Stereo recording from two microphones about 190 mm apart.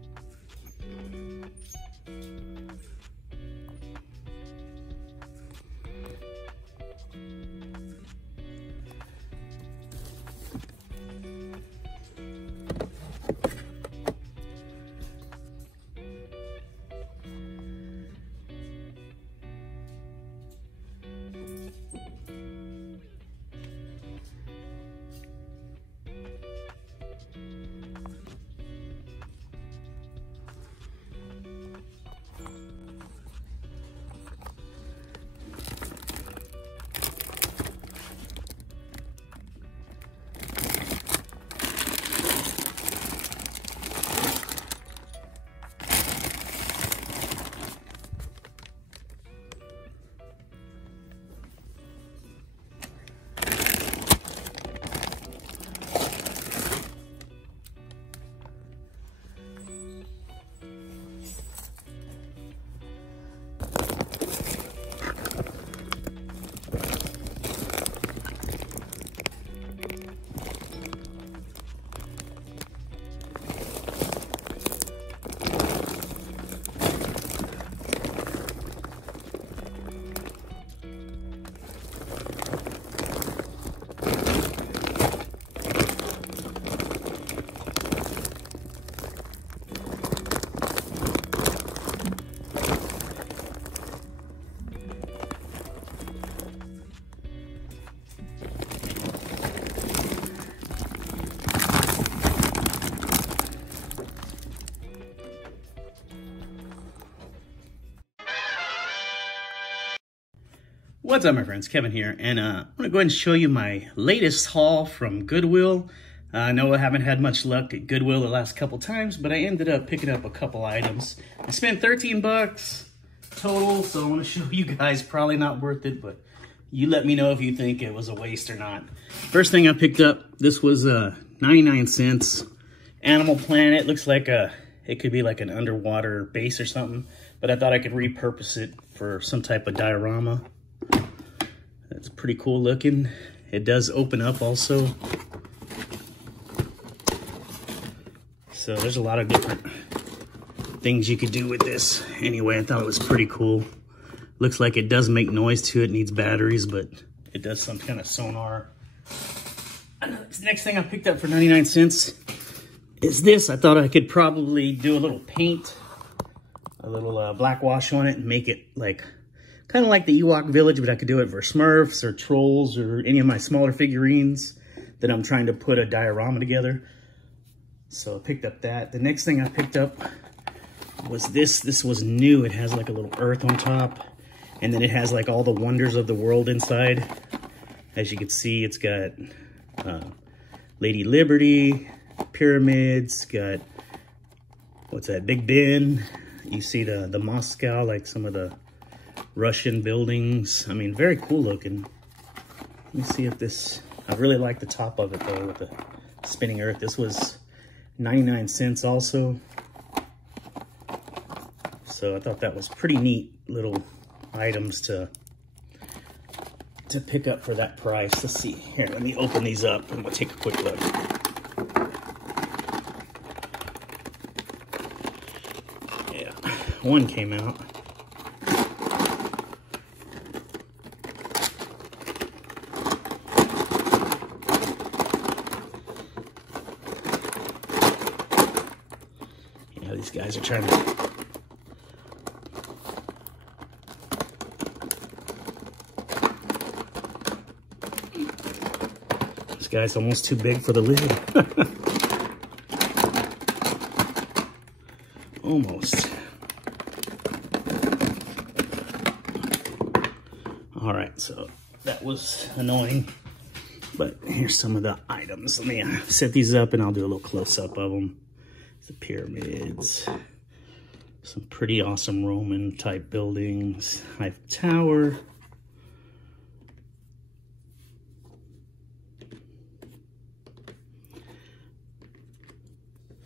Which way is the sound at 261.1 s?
15° right (ahead or behind).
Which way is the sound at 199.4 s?
10° right (ahead or behind).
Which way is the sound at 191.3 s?
15° right (ahead or behind).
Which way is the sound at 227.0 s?
15° right (ahead or behind).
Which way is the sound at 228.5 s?
20° right (ahead or behind).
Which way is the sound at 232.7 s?
15° right (ahead or behind).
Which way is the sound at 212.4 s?
15° right (ahead or behind).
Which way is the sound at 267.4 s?
10° right (ahead or behind).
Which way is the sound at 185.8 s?
15° right (ahead or behind).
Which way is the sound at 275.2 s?
35° right (ahead or behind).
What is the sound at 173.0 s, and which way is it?
Speech, 15° right (ahead or behind).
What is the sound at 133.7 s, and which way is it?
Speech, centre (ahead or behind).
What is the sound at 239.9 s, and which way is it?
Speech, centre (ahead or behind).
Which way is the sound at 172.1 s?
30° right (ahead or behind).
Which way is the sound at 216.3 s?
25° right (ahead or behind).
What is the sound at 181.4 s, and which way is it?
Speech, 55° right (ahead or behind).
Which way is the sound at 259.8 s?
20° right (ahead or behind).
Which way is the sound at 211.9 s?
10° right (ahead or behind).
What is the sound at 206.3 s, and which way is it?
Speech, 20° right (ahead or behind).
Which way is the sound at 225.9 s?
10° right (ahead or behind).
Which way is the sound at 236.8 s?
15° right (ahead or behind).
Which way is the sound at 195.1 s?
15° right (ahead or behind).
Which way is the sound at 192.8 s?
15° right (ahead or behind).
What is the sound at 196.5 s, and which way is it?
Speech, 65° right (ahead or behind).